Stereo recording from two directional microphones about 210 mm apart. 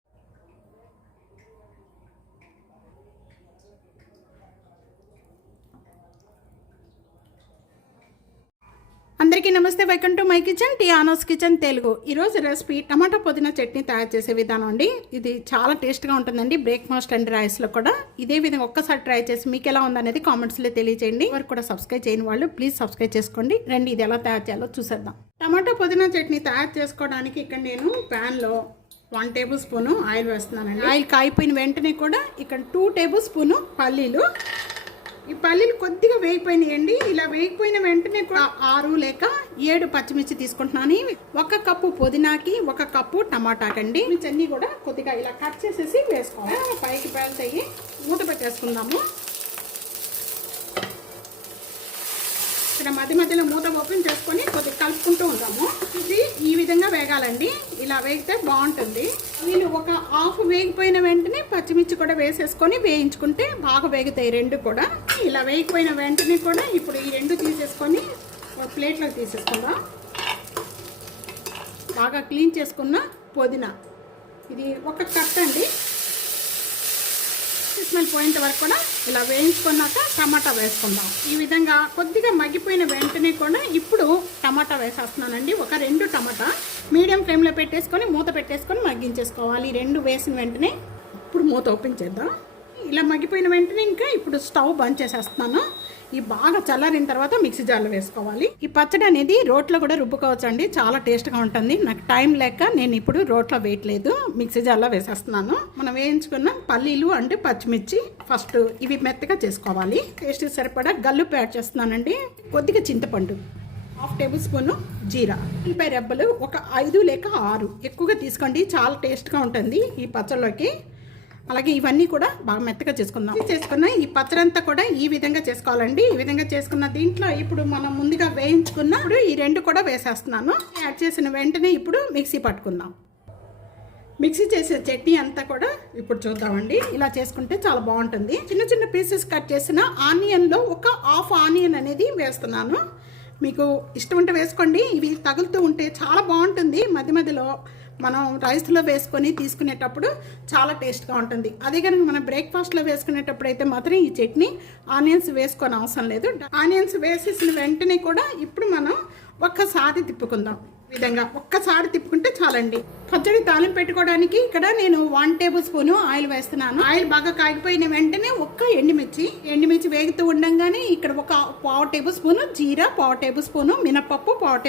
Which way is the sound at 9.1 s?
55° left (ahead or behind).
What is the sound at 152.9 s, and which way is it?
A woman's voice, 50° left (ahead or behind).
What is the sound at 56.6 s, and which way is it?
Speech, 55° left (ahead or behind).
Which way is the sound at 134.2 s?
55° left (ahead or behind).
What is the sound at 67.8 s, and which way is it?
Stir, 50° left (ahead or behind).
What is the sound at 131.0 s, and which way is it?
A woman's voice, 55° left (ahead or behind).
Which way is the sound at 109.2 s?
55° left (ahead or behind).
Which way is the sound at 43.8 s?
45° left (ahead or behind).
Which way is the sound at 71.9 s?
40° left (ahead or behind).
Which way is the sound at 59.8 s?
40° left (ahead or behind).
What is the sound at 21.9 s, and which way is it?
Speech, 45° left (ahead or behind).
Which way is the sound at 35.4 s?
50° left (ahead or behind).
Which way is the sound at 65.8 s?
55° left (ahead or behind).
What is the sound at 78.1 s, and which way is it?
Stir, 50° left (ahead or behind).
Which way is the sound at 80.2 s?
55° left (ahead or behind).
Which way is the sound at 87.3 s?
55° left (ahead or behind).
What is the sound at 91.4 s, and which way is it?
A woman's voice, 55° left (ahead or behind).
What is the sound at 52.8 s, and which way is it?
A woman's voice, 50° left (ahead or behind).